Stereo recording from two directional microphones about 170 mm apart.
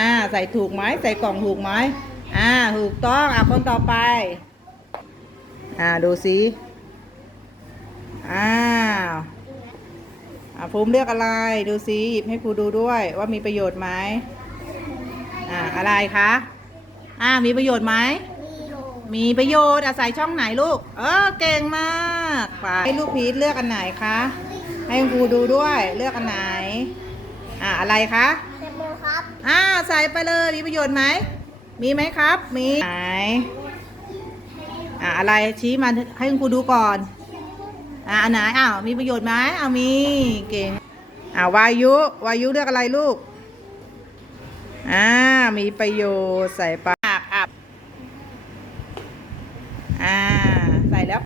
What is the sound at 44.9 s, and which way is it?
Speech, 10° left (ahead or behind).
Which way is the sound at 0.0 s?
Centre (ahead or behind).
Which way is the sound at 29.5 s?
5° left (ahead or behind).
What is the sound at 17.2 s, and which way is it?
A woman's voice, 5° left (ahead or behind).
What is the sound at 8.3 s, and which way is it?
Speech, 10° left (ahead or behind).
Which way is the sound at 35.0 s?
Centre (ahead or behind).